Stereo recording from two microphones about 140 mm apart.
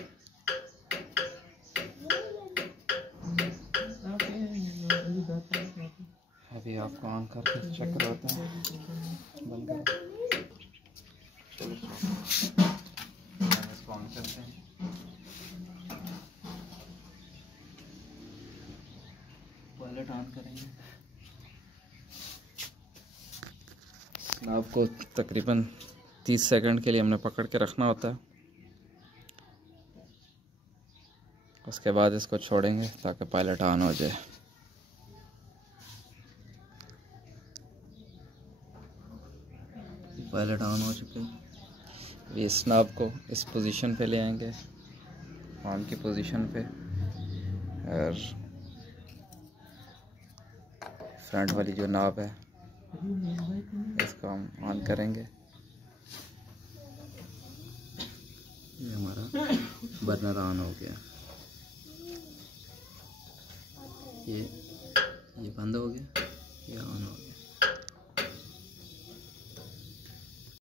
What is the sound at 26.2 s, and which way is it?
Speech, 30° right (ahead or behind).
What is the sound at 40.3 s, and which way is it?
Speech, 35° right (ahead or behind).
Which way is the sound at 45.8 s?
10° right (ahead or behind).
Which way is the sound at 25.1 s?
45° right (ahead or behind).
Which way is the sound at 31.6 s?
35° right (ahead or behind).